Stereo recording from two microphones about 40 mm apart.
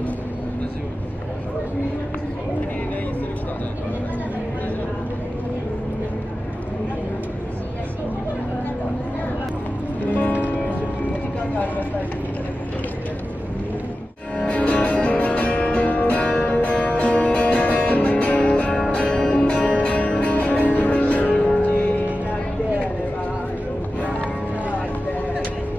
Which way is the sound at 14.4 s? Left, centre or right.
Left.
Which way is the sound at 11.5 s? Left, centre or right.
Left.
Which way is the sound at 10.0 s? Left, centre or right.
Left.